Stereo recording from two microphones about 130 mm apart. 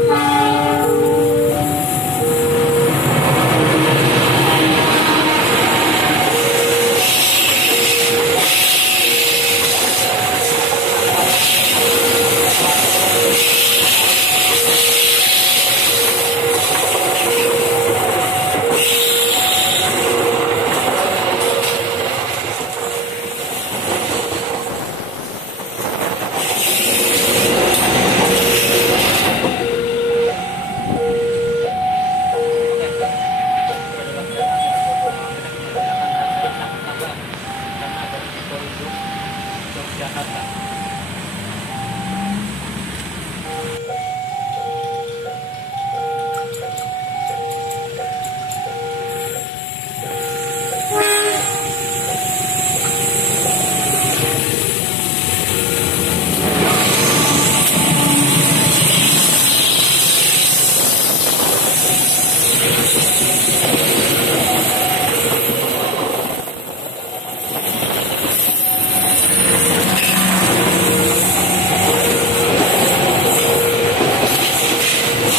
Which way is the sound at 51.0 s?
20° right (ahead or behind).